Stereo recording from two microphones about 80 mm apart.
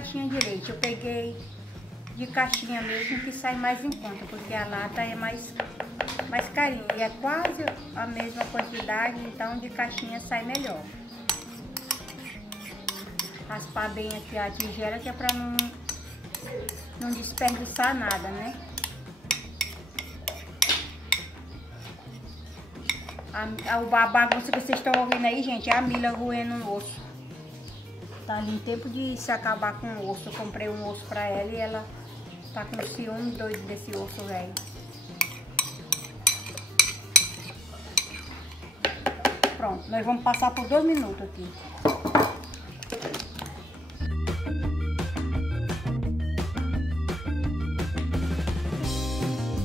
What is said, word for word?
Caixinha de leite, eu peguei de caixinha mesmo, que sai mais em conta, porque a lata é mais, mais carinha. E é quase a mesma quantidade, então de caixinha sai melhor. Raspar bem aqui a tigela, que é pra não, não desperdiçar nada, né? A, a bagunça que vocês estão ouvindo aí, gente, é a Mila roendo um osso. Tá ali em tempo de se acabar com o osso. Eu comprei um osso pra ela e ela tá com ciúme doido desse osso velho. Pronto, nós vamos passar por dois minutos aqui.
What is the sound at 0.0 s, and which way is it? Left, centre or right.
Dishes, left.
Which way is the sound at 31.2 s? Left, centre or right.
Left.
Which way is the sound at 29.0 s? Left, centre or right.
Left.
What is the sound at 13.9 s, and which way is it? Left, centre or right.
Speech, centre.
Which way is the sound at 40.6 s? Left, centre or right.
Left.